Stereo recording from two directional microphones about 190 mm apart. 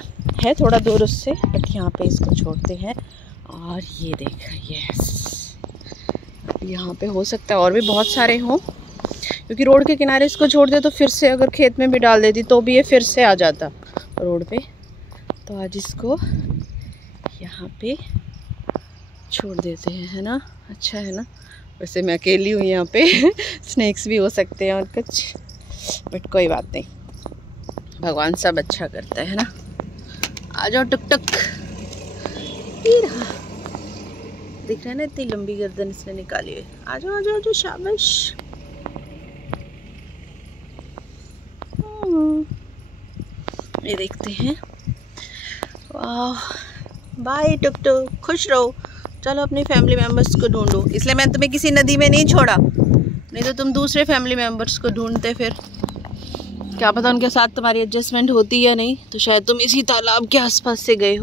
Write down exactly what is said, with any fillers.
है थोड़ा दूर उससे, बट यहाँ पे इसको छोड़ते हैं। और ये देख, यस, यहाँ पे हो सकता है और भी बहुत सारे हों, क्योंकि रोड के किनारे इसको छोड़ दे तो फिर से अगर खेत में भी डाल देती तो भी ये फिर से आ जाता रोड पे। तो आज इसको यहाँ पे छोड़ देते हैं, है ना। अच्छा है ना। वैसे मैं अकेली हूँ यहाँ पे स्नेक्स भी हो सकते हैं और कुछ, बट कोई बात नहीं, भगवान सब अच्छा करता है ना। आ जाओ टुक टुक। दिख रहा है ना, इतनी लंबी गर्दन इसने निकाली है। आ जाओ आ जाओ आ जाओ, शाबाश। ये देखते हैं। वाह, बाय टुक टुक, खुश रहो। चलो अपनी फैमिली मेम्बर्स को ढूंढो, इसलिए मैंने तुम्हें किसी नदी में नहीं छोड़ा, नहीं तो तुम दूसरे फैमिली मेम्बर्स को ढूंढते, फिर क्या पता उनके साथ तुम्हारी एडजस्टमेंट होती या नहीं। तो शायद तुम इसी तालाब के आसपास से गए हो।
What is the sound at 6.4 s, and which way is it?
Speech, 20° left (ahead or behind).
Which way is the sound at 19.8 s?
25° left (ahead or behind).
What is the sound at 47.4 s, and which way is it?
Speech, 5° left (ahead or behind).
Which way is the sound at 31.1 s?
20° left (ahead or behind).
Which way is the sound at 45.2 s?
5° left (ahead or behind).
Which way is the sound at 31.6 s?
55° left (ahead or behind).